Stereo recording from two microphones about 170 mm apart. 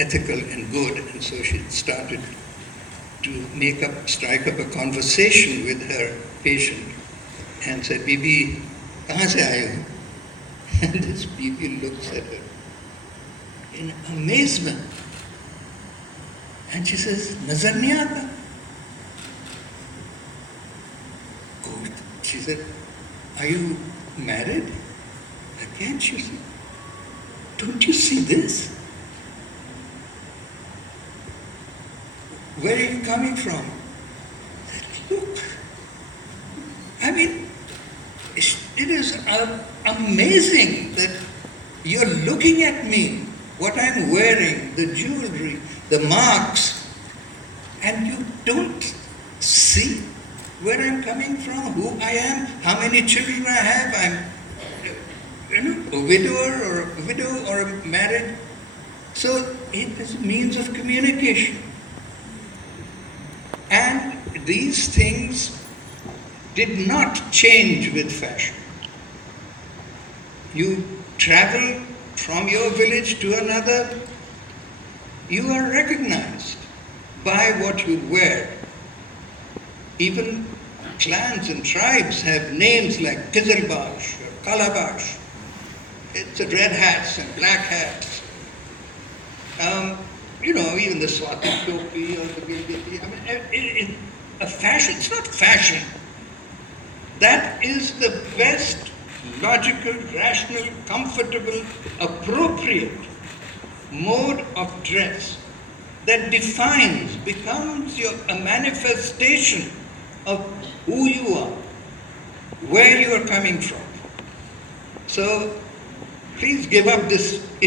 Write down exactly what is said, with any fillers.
ethical and good, and so she started to make up, strike up a conversation with her patient and said, "Bibi, kahan se aaye ho?" And this Bibi looks at her in amazement. And she says, "Nazar nahi aata." She said, "Are you married?" Again she said, "Don't you see this? Where are you coming from?" I said, "Look, I mean, it is amazing that you're looking at me, what I'm wearing, the jewelry, the marks, and you don't see where I'm coming from, who I am, how many children I have. I'm, you know, a widower or a widow or a married." So it is a means of communication. And these things did not change with fashion. You travel from your village to another, you are recognized by what you wear. Even clans and tribes have names like Qizilbash or Kalabash. It's a red hats and black hats. Um, you know, even the Swati Topi or the Gilgiti. I mean, it, it, a fashion, it's not fashion. That is the best, logical, rational, comfortable, appropriate mode of dress that defines, becomes your, a manifestation of who you are, where you are coming from. So please give up this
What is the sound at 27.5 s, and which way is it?
A man's voice, 90° right.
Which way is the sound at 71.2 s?
60° right (ahead or behind).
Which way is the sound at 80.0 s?
60° right (ahead or behind).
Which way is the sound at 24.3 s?
90° right.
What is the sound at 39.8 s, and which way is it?
A man's voice, 90° right.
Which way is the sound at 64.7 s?
75° right (ahead or behind).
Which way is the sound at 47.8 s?
90° right.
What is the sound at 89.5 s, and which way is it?
A man's voice, 55° right (ahead or behind).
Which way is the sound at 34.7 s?
90° right.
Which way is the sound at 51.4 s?
90° right.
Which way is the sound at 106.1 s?
50° right (ahead or behind).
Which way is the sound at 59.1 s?
90° right.